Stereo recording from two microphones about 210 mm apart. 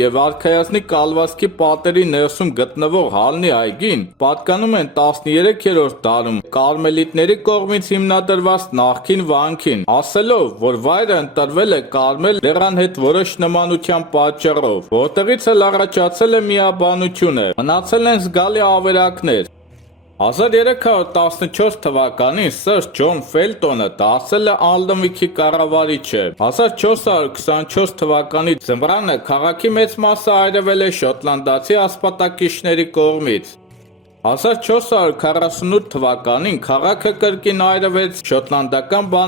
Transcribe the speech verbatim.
Վարքայազնի կալվածքի պատերի ներսում գտնվող Հալնի այգին պատկանում են տասներեքերորդ դարում կարմելիտների կողմից հիմնադրված նախկին վանքին, ասելով, որ վայրը ընտրվել է Կարմել լեռան հետ որոշ նմանության պատճառով, որտեղից էլ առաջացել է միաբանությունը, մնացել են զգալի ավերակներ։ հազար երեք հարյուր տասնչորս թվականին Սըր Ջոն Ֆելտոնը դարձել է Ալդենվիքի կառավարիչը։ հազար չորս հարյուր քսանչորս թվականի ձմռանը քաղաքի մեծ մասը այրվել է շոտլանդացի ասպատակիչների կողմից։ հազար չորս հարյուր քառասունութ թվականին քաղաքը կրկին այրվեց շոտլանդական բան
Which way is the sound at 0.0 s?
20° left (ahead or behind).